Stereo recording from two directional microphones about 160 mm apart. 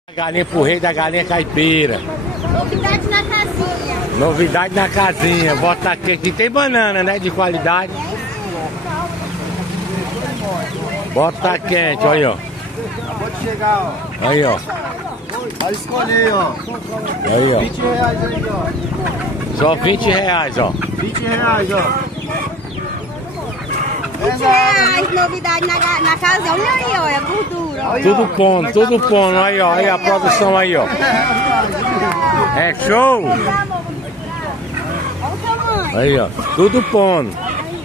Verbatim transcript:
Galinha pro rei da galinha caipira. Novidade na casinha. Novidade na casinha. Bota aqui, aqui tem banana, né? De qualidade. Bota quente, olha, ó. Acabou de chegar, ó. Aí, ó. Vai escolher, ó. Aí, ó. vinte reais aí, ó. Só vinte reais, ó. vinte reais, ó. vinte reais, novidade na, na casa. Olha aí, ó, é gordura. Ó. Tudo pondo, tudo pondo. Aí, ó, aí a produção aí, ó. É show? Aí, ó, tudo pondo.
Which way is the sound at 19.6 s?
30° left (ahead or behind).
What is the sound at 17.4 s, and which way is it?
Speech, 35° left (ahead or behind).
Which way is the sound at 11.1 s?
20° left (ahead or behind).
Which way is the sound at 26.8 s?
5° left (ahead or behind).